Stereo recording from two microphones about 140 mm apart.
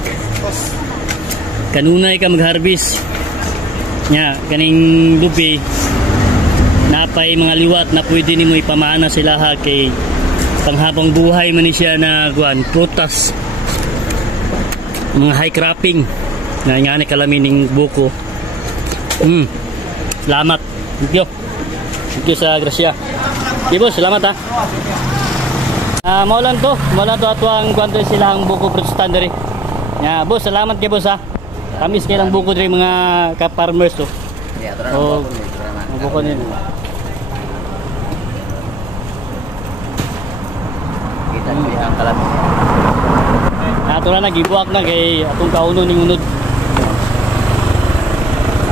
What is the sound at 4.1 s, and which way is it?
Speech, 85° right.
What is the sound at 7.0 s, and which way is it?
Speech, 75° right (ahead or behind).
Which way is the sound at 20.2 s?
55° right (ahead or behind).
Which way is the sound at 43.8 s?
35° right (ahead or behind).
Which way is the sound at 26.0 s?
20° right (ahead or behind).